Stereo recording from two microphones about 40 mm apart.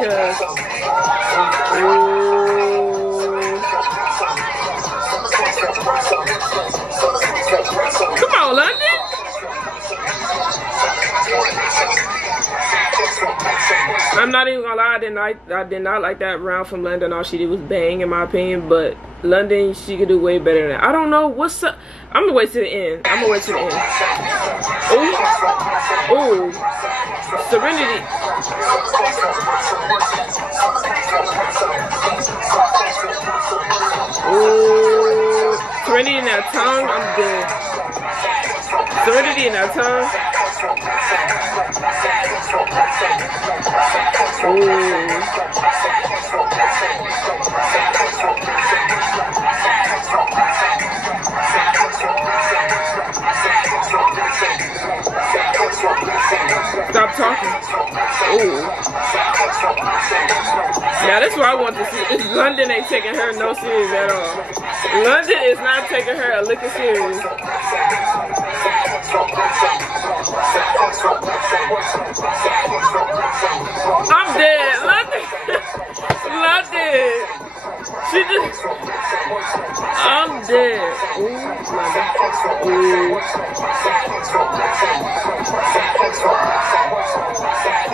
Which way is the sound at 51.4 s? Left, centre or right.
Right.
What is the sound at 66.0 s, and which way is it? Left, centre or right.
Chatter, right.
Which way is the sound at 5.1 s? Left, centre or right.
Right.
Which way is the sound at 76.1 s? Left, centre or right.
Centre.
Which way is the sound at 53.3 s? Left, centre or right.
Right.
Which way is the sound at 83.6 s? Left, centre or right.
Right.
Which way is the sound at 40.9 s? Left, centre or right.
Right.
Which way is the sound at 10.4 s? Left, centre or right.
Right.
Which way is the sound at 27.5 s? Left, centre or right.
Right.